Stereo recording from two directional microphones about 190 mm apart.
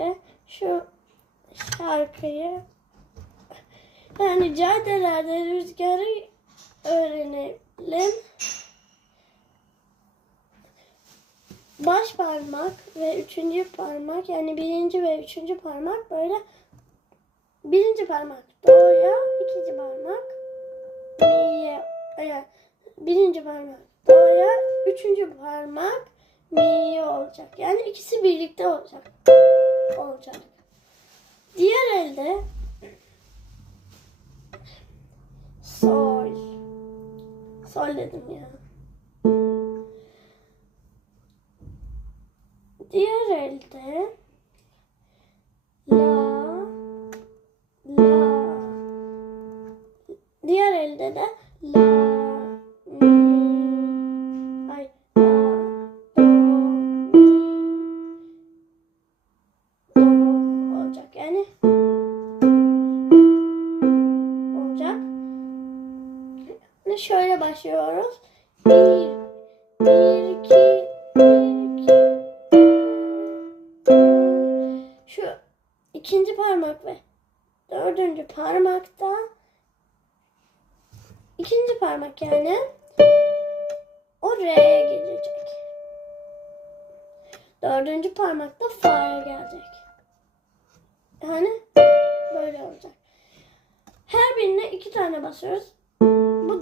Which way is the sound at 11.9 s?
30° left (ahead or behind).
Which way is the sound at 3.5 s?
30° left (ahead or behind).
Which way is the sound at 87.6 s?
30° left (ahead or behind).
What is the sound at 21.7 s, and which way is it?
Music, 30° left (ahead or behind).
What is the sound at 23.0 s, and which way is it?
Speech, 30° left (ahead or behind).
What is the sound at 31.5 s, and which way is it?
Speech, 30° left (ahead or behind).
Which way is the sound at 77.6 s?
30° left (ahead or behind).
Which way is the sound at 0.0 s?
30° left (ahead or behind).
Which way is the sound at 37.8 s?
30° left (ahead or behind).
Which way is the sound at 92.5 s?
30° left (ahead or behind).